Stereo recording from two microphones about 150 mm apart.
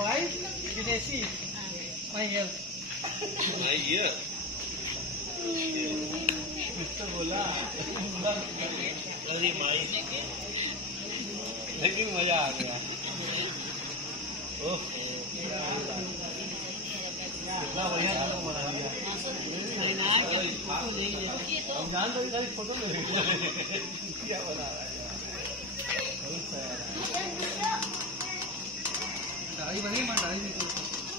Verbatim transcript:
Why? Videsi. My ear. My ear. तो बोला अरे माई लेकिन मजा आ गया। ओह कितना बढ़िया बना दिया। रमजान तो इधर फोटो ले क्या बना रहा है बहुत सारा। दाढ़ी बनी मत दाढ़ी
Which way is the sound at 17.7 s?
45° right (ahead or behind).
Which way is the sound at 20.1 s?
45° right (ahead or behind).